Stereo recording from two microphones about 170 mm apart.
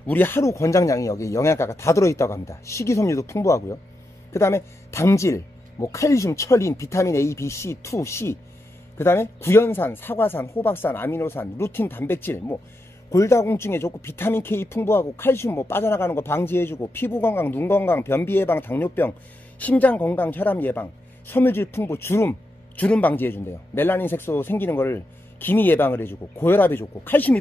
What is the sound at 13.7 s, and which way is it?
A woman's voice, 15° left (ahead or behind).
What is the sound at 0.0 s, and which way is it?
Speech, 10° left (ahead or behind).